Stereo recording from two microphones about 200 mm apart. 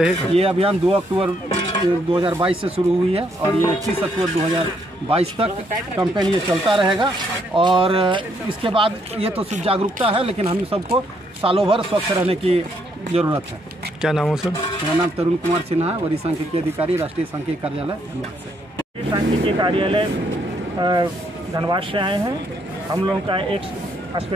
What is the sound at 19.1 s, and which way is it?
Speech, 25° right (ahead or behind).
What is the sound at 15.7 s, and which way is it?
Speech, 30° right (ahead or behind).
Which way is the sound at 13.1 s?
25° right (ahead or behind).